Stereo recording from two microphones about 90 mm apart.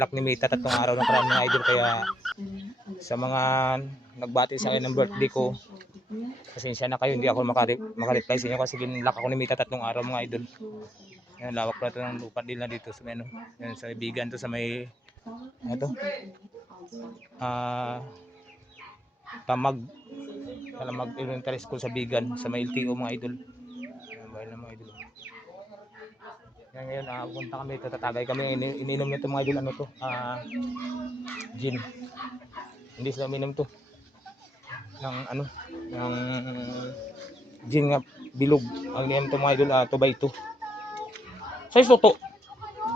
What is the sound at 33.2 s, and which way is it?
A man's voice, 55° left (ahead or behind).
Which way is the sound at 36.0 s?
45° left (ahead or behind).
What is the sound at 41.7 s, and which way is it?
Speech, 75° left (ahead or behind).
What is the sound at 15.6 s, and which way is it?
Speech, 40° left (ahead or behind).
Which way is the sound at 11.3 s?
15° left (ahead or behind).